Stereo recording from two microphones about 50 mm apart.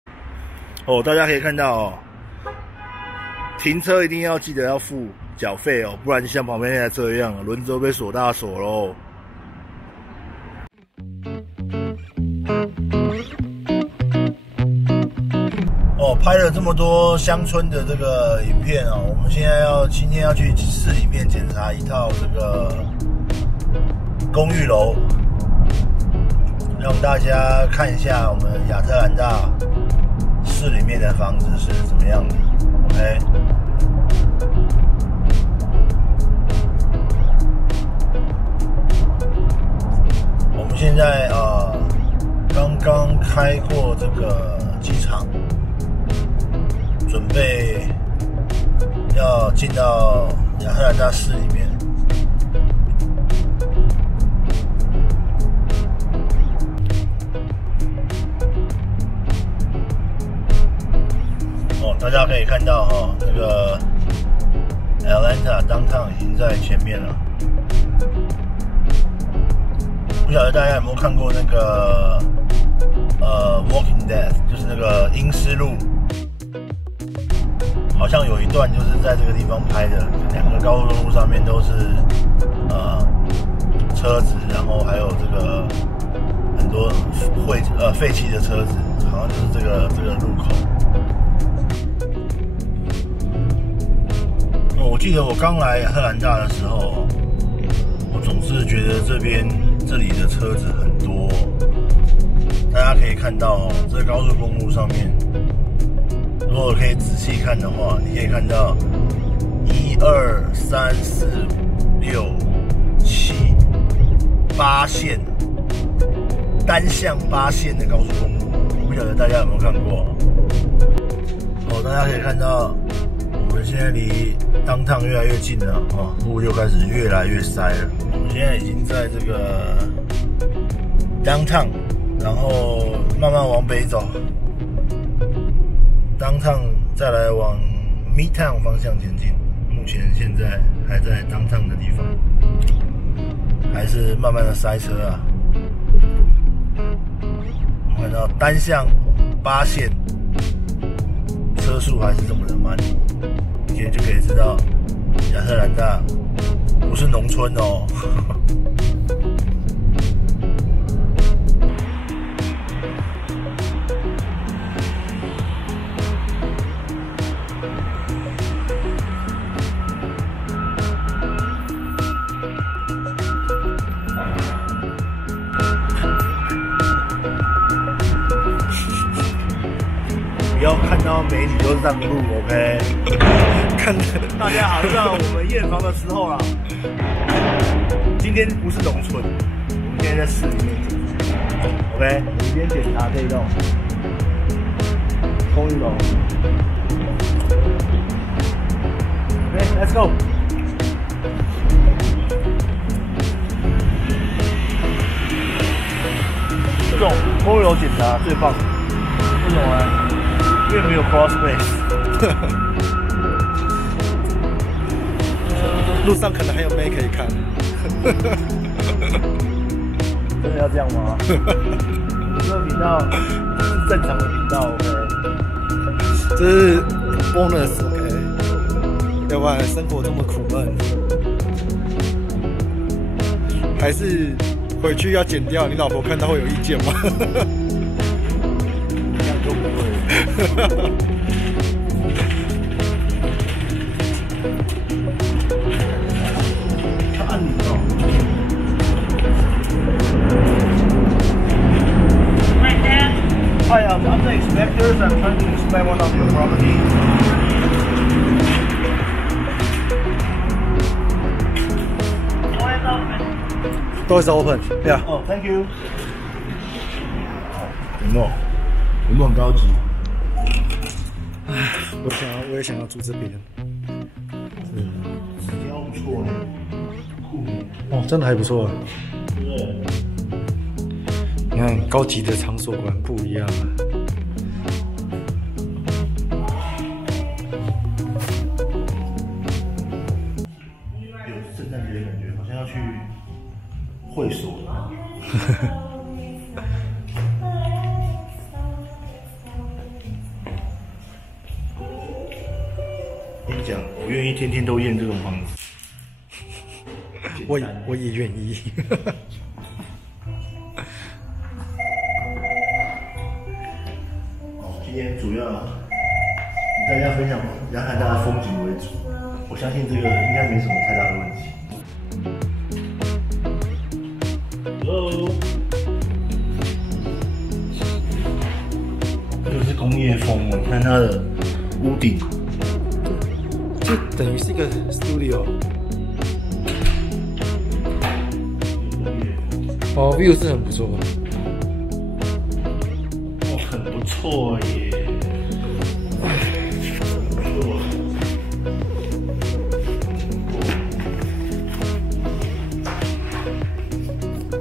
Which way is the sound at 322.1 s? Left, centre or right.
Centre.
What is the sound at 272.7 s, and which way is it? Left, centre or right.
Speech, centre.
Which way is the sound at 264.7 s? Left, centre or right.
Centre.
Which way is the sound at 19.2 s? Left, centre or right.
Centre.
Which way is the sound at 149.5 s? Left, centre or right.
Centre.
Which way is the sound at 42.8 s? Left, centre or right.
Centre.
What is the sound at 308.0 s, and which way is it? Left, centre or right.
A man's voice, right.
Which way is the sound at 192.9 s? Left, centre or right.
Centre.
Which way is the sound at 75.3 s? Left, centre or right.
Centre.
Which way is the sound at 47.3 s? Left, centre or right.
Centre.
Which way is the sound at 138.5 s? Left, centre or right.
Centre.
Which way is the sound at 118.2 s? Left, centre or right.
Centre.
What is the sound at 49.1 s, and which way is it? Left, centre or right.
Music, centre.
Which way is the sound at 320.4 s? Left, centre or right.
Centre.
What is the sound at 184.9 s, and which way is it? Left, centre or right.
Music, right.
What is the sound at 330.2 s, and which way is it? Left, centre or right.
Speech, centre.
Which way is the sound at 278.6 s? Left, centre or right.
Centre.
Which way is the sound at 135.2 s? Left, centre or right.
Centre.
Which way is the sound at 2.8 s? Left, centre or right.
Centre.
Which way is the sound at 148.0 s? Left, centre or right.
Centre.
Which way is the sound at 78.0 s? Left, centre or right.
Centre.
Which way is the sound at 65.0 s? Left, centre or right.
Centre.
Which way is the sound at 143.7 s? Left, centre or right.
Centre.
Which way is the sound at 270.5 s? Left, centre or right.
Right.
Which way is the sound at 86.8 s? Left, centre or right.
Centre.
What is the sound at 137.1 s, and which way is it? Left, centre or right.
Speech, left.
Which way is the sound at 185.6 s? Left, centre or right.
Centre.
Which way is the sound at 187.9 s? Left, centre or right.
Centre.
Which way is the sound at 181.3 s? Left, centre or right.
Centre.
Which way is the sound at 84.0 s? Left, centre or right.
Centre.